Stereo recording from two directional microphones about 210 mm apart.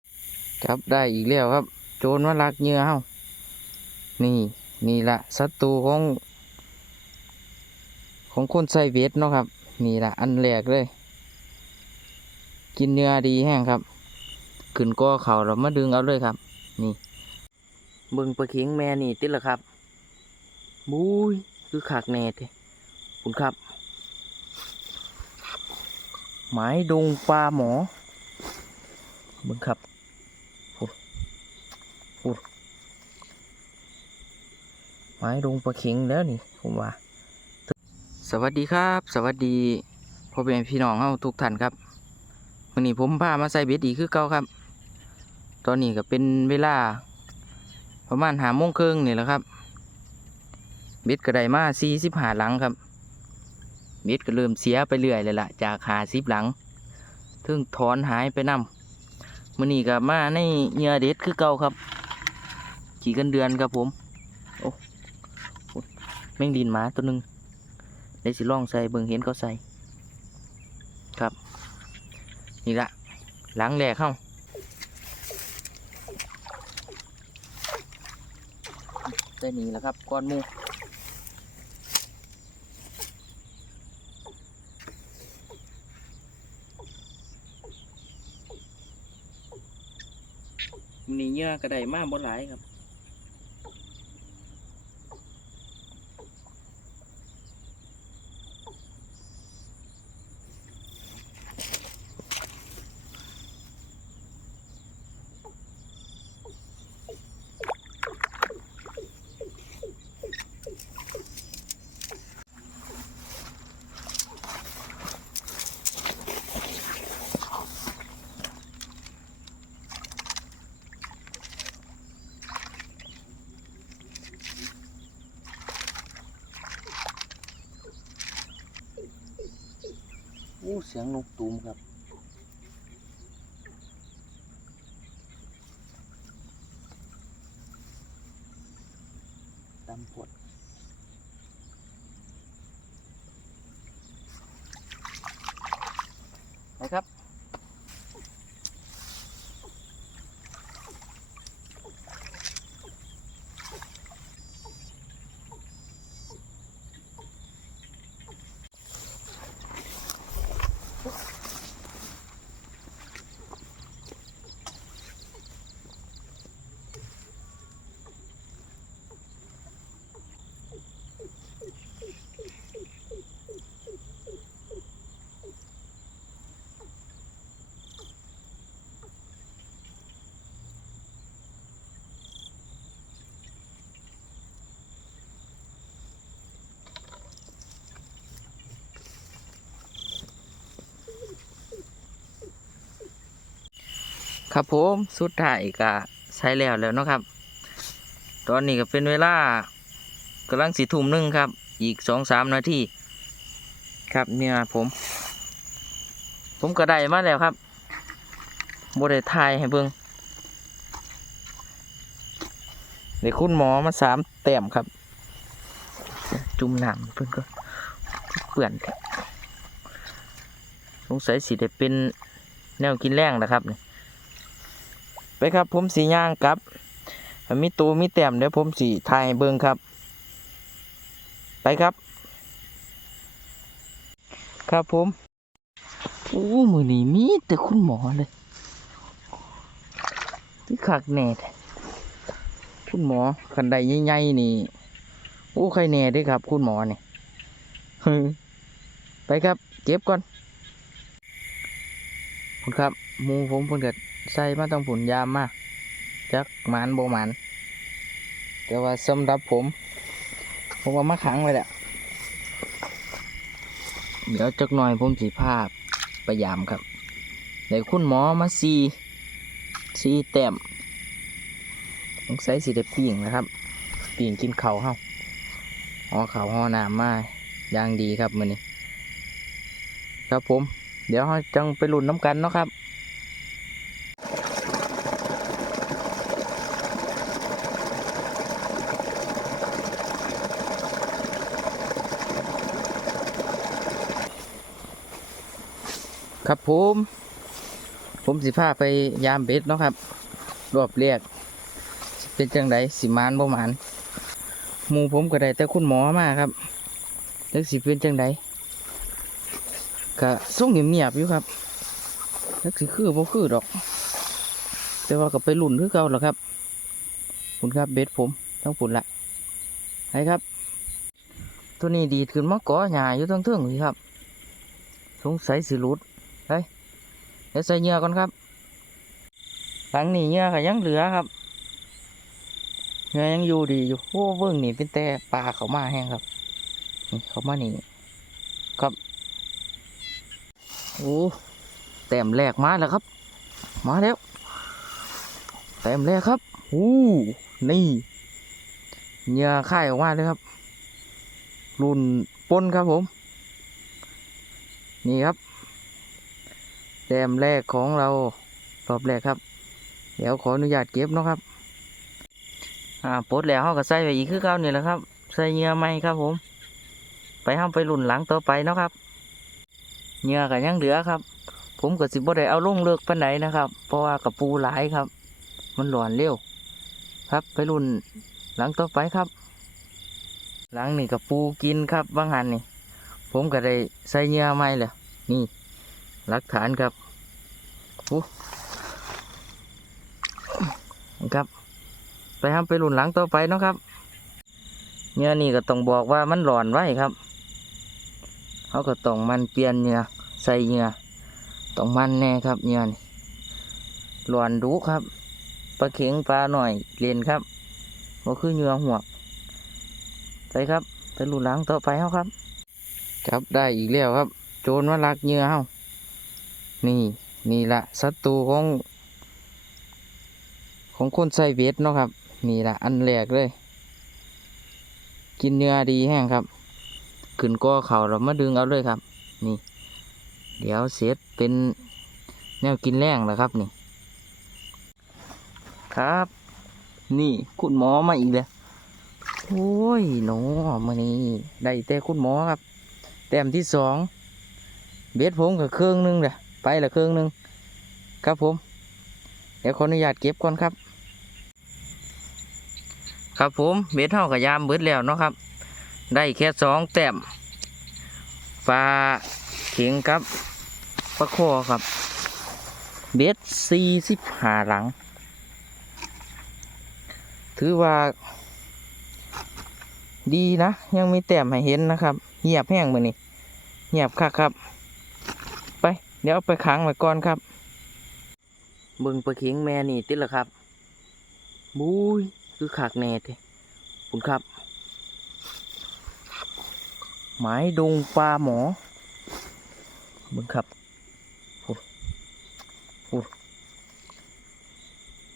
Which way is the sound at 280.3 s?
20° right (ahead or behind).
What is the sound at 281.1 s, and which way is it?
Speech, 15° right (ahead or behind).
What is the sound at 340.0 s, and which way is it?
Cricket, 55° left (ahead or behind).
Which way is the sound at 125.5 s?
10° right (ahead or behind).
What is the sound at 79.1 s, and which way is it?
Speech, 25° left (ahead or behind).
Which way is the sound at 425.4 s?
20° right (ahead or behind).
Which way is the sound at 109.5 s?
30° left (ahead or behind).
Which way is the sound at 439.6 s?
15° right (ahead or behind).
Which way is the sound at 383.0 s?
15° right (ahead or behind).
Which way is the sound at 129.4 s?
50° right (ahead or behind).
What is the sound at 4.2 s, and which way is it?
Cricket, 15° right (ahead or behind).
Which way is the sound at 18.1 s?
10° right (ahead or behind).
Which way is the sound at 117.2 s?
25° left (ahead or behind).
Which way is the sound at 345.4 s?
15° right (ahead or behind).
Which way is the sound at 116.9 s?
40° left (ahead or behind).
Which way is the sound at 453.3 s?
5° right (ahead or behind).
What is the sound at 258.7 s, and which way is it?
Speech, 25° right (ahead or behind).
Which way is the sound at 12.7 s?
20° right (ahead or behind).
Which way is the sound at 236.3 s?
20° right (ahead or behind).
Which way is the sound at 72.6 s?
Centre (ahead or behind).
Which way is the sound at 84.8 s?
50° left (ahead or behind).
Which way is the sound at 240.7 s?
15° right (ahead or behind).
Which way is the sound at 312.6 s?
30° right (ahead or behind).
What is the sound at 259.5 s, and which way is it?
Cricket, 25° right (ahead or behind).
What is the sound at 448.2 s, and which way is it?
Speech, 15° right (ahead or behind).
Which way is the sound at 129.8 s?
45° right (ahead or behind).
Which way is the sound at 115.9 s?
30° left (ahead or behind).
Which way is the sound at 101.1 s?
35° left (ahead or behind).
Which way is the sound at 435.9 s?
10° right (ahead or behind).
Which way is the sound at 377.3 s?
15° right (ahead or behind).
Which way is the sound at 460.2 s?
10° left (ahead or behind).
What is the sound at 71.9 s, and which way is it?
Music, 55° right (ahead or behind).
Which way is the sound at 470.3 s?
15° right (ahead or behind).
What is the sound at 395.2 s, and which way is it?
Cricket, 10° right (ahead or behind).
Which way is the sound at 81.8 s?
40° left (ahead or behind).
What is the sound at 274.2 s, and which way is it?
Cricket, 20° right (ahead or behind).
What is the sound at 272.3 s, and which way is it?
Speech, 15° right (ahead or behind).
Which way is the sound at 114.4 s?
20° right (ahead or behind).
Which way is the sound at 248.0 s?
20° right (ahead or behind).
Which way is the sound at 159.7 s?
30° left (ahead or behind).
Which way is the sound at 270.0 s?
20° right (ahead or behind).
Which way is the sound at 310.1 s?
25° right (ahead or behind).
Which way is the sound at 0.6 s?
20° right (ahead or behind).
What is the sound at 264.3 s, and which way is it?
Speech, 25° right (ahead or behind).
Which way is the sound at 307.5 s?
25° right (ahead or behind).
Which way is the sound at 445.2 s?
15° right (ahead or behind).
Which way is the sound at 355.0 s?
15° right (ahead or behind).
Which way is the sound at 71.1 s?
5° right (ahead or behind).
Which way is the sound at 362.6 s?
5° right (ahead or behind).